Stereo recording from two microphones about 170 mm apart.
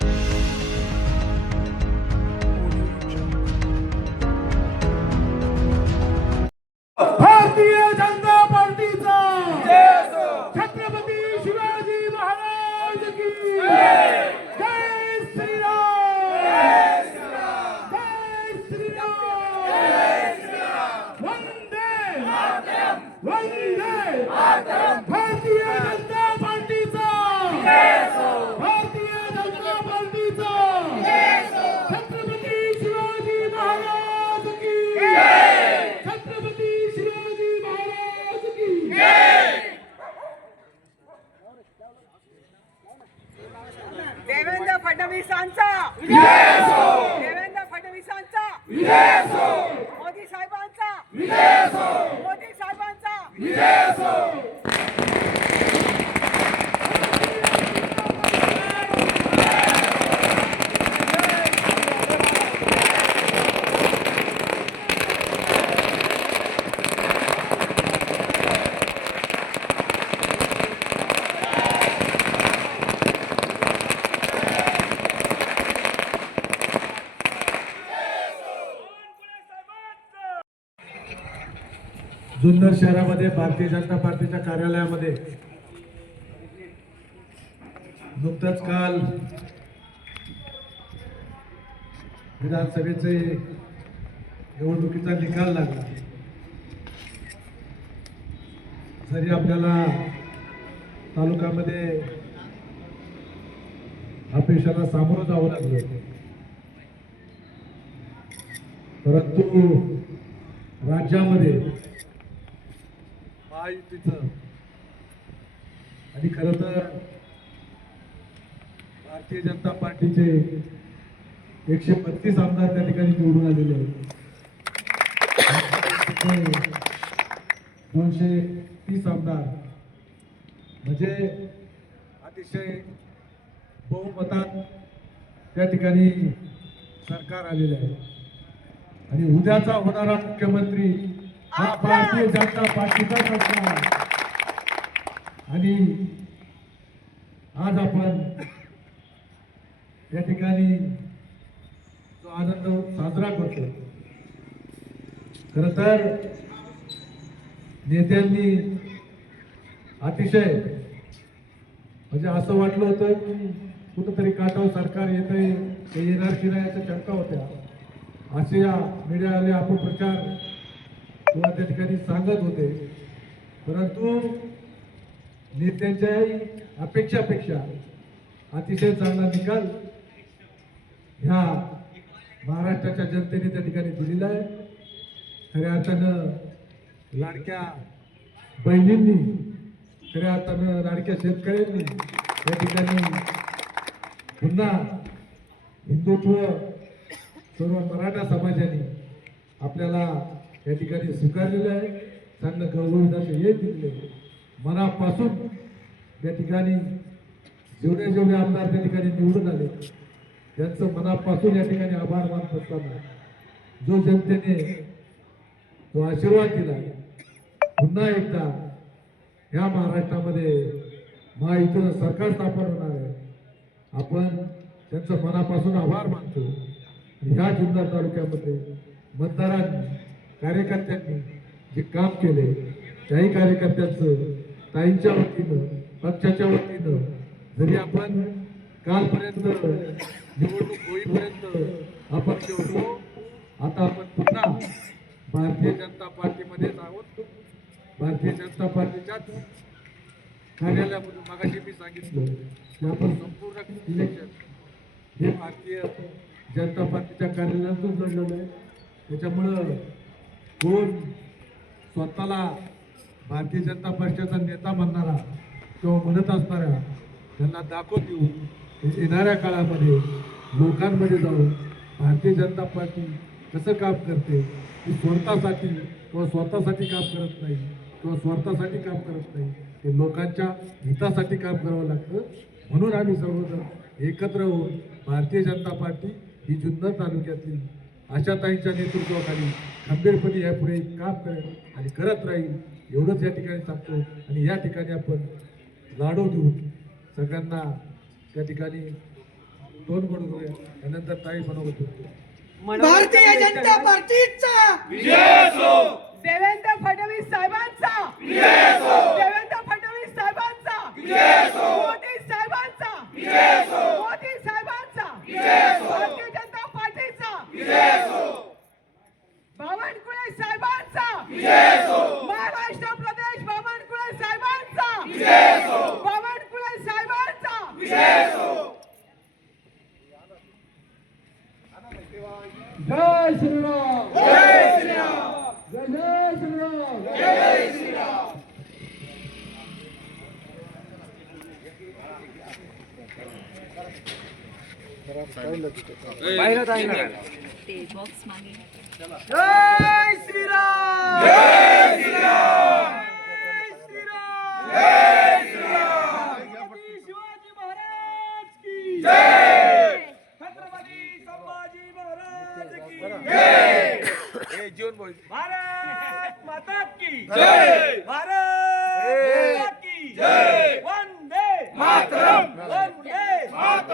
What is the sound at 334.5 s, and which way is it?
Crowd, 35° left (ahead or behind).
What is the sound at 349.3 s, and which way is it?
Speech, 5° left (ahead or behind).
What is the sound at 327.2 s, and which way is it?
Battle cry, 10° right (ahead or behind).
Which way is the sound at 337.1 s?
35° left (ahead or behind).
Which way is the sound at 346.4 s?
20° right (ahead or behind).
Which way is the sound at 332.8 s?
5° left (ahead or behind).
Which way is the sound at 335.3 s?
50° left (ahead or behind).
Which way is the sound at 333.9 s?
55° left (ahead or behind).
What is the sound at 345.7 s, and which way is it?
Speech, 40° right (ahead or behind).